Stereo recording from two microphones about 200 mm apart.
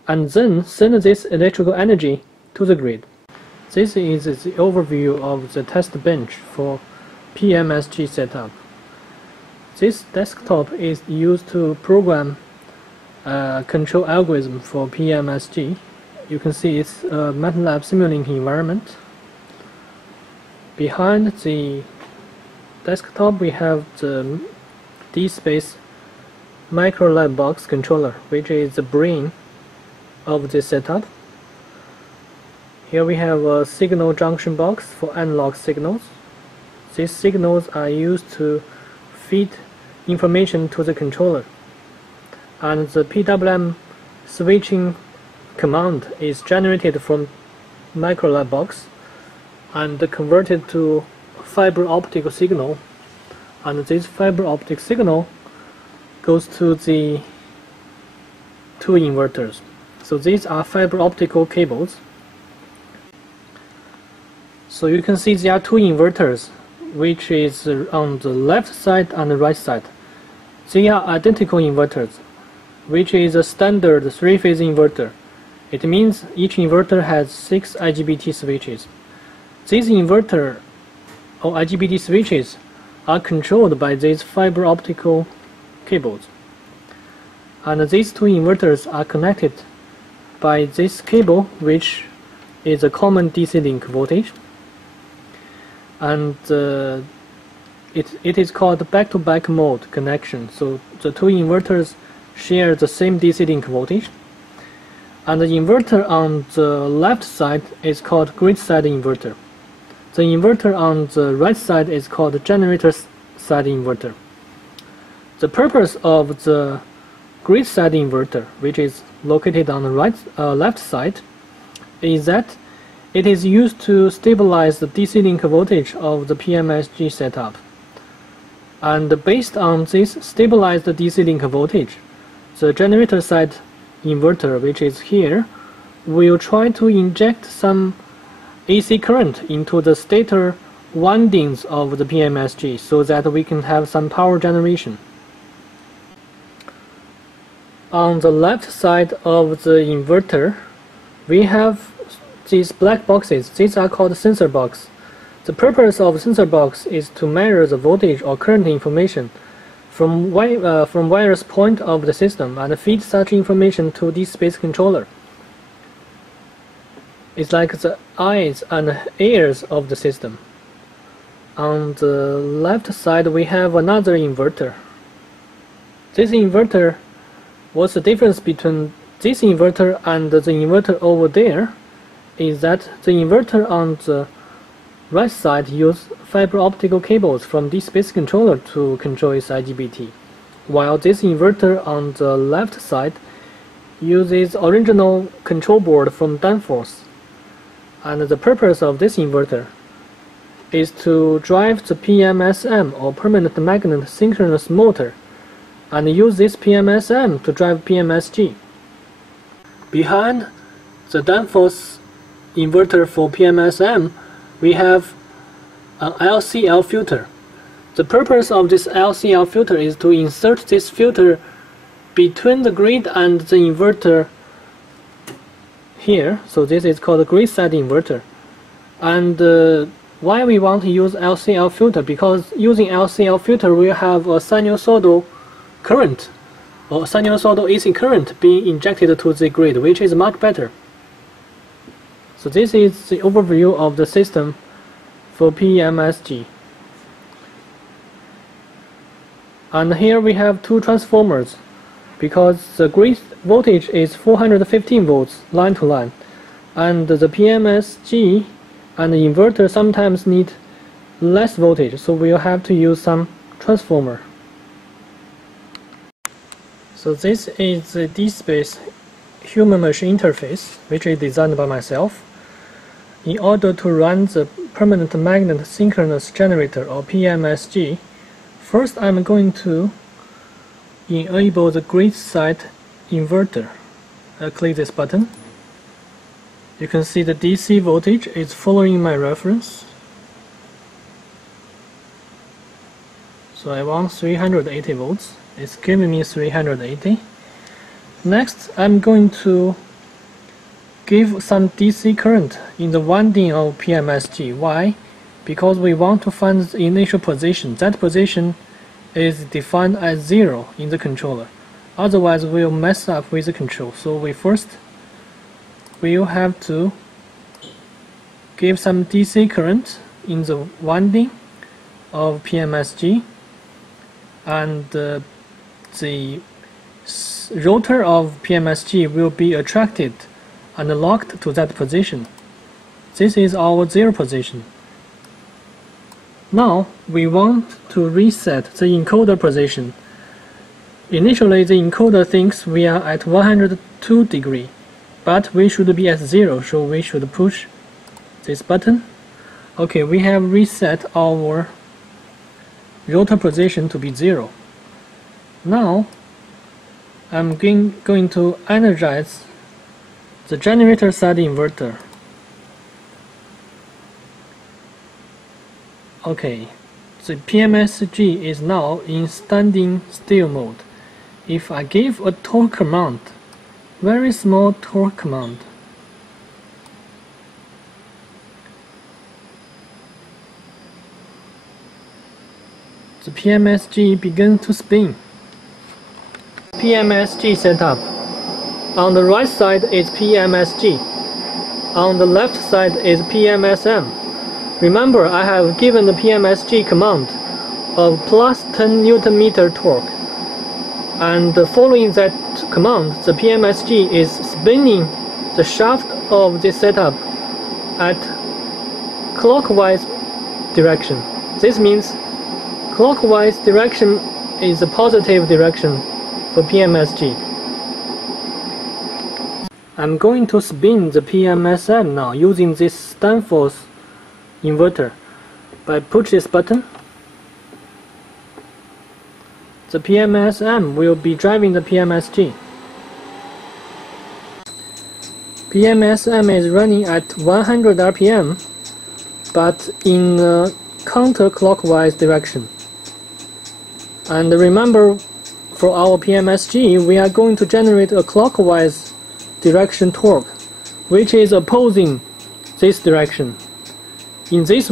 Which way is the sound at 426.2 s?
Centre (ahead or behind).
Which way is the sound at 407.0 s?
Centre (ahead or behind).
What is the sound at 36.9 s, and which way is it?
Speech, 5° left (ahead or behind).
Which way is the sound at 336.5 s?
Centre (ahead or behind).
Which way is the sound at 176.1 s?
Centre (ahead or behind).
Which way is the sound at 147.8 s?
5° left (ahead or behind).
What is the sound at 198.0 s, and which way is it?
Speech, 5° left (ahead or behind).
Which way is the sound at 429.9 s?
5° left (ahead or behind).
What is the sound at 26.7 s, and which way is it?
Speech, 5° left (ahead or behind).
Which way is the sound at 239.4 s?
5° left (ahead or behind).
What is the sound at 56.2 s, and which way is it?
Speech, 20° left (ahead or behind).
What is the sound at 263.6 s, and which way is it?
Speech, 5° left (ahead or behind).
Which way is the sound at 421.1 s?
Centre (ahead or behind).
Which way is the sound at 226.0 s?
5° left (ahead or behind).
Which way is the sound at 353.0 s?
Centre (ahead or behind).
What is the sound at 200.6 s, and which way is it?
Speech, 5° left (ahead or behind).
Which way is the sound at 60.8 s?
15° left (ahead or behind).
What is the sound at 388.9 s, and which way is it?
Speech, centre (ahead or behind).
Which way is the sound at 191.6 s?
5° left (ahead or behind).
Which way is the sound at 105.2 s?
5° left (ahead or behind).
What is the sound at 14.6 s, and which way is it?
Speech, 15° left (ahead or behind).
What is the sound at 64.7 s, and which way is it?
Speech, centre (ahead or behind).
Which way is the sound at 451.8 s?
Centre (ahead or behind).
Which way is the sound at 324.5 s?
Centre (ahead or behind).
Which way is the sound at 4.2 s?
20° left (ahead or behind).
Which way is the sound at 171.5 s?
5° left (ahead or behind).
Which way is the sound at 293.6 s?
Centre (ahead or behind).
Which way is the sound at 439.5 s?
15° left (ahead or behind).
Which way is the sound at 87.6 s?
5° left (ahead or behind).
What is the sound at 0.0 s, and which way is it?
Speech, 5° left (ahead or behind).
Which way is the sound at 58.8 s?
5° left (ahead or behind).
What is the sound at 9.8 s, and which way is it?
Speech, 15° left (ahead or behind).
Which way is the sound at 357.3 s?
Centre (ahead or behind).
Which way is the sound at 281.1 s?
Centre (ahead or behind).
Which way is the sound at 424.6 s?
5° left (ahead or behind).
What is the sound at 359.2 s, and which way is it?
Speech, centre (ahead or behind).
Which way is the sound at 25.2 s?
20° left (ahead or behind).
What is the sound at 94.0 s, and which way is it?
Speech, centre (ahead or behind).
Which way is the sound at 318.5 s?
Centre (ahead or behind).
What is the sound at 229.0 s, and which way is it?
Speech, 5° left (ahead or behind).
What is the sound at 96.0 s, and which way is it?
Speech, 10° left (ahead or behind).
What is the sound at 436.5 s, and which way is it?
Speech, 15° left (ahead or behind).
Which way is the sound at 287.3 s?
Centre (ahead or behind).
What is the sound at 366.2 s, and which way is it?
Speech, centre (ahead or behind).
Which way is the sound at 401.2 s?
Centre (ahead or behind).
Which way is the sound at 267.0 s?
Centre (ahead or behind).